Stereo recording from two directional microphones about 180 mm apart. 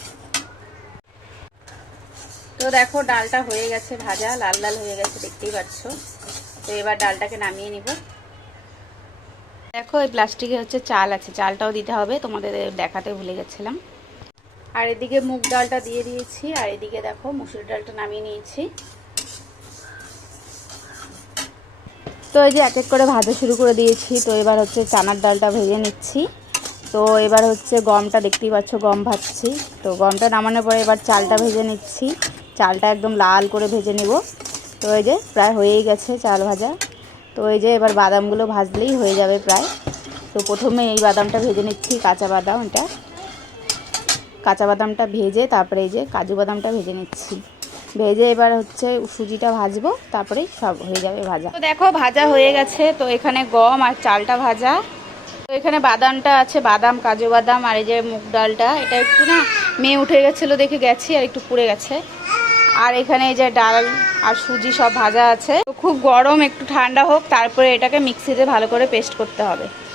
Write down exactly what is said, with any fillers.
তো দেখো ডালটা হয়ে গেছে ভাজা, লাল লাল হয়ে গেছে, দেখতেই পাচ্ছ। তো এবার ডালটাকে নামিয়ে নিব। দেখো এই প্লাস্টিকে হচ্ছে চাল আছে, চালটাও দিতে হবে, তোমাদের দেখাতে ভুলে গেছিলাম। আর এদিকে মুগ ডালটা দিয়ে দিয়েছি, আর এদিকে দেখো মুসুর ডালটা নামিয়ে নিয়েছি। তো এই যে এক এক করে ভাজা শুরু করে দিয়েছি। তো এবার হচ্ছে চানার ডালটা ভেজে নিচ্ছি। তো এবার হচ্ছে গমটা দেখতেই পাচ্ছ, গম ভাজছি। তো গমটা নামানোর পরে এবার চালটা ভেজে নিচ্ছি, চালটা একদম লাল করে ভেজে নিব। তো এই যে প্রায় হয়েই গেছে চাল ভাজা। তো এই যে এবার বাদামগুলো ভাজলেই হয়ে যাবে প্রায়। তো প্রথমে এই বাদামটা ভেজে নিচ্ছি, কাঁচা বাদাম, এটা কাঁচা বাদামটা ভেজে তারপরে এই যে কাজু বাদামটা ভেজে নিচ্ছি। ভেজে এবার হচ্ছে সুজিটা ভাজবো, তারপরেই সব হয়ে যাবে ভাজা। তো দেখো ভাজা হয়ে গেছে। তো এখানে গম আর চালটা ভাজা। তো এখানে বাদামটা আছে, বাদাম, কাজু বাদাম, আর এই যে মুগ ডালটা, এটা একটু না মেয়ে উঠে গেছিলো দেখে গেছি আর একটু পুড়ে গেছে। আর এখানে এই যে ডাল আর সুজি সব ভাজা আছে। তো খুব গরম, একটু ঠান্ডা হোক, তারপরে এটাকে মিক্সিতে ভালো করে পেস্ট করতে হবে।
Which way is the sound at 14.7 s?
15° left (ahead or behind).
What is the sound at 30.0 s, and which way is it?
Speech, 15° left (ahead or behind).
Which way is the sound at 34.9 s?
15° left (ahead or behind).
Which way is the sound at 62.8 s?
Centre (ahead or behind).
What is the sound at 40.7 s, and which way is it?
Speech, 10° left (ahead or behind).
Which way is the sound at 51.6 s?
Centre (ahead or behind).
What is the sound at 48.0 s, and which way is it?
Speech, 15° left (ahead or behind).